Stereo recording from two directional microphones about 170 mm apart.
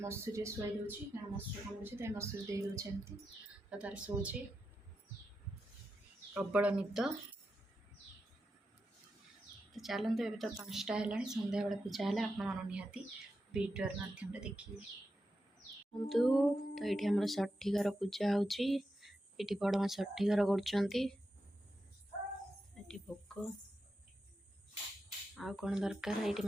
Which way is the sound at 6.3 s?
5° right (ahead or behind).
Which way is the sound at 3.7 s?
5° right (ahead or behind).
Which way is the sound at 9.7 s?
Centre (ahead or behind).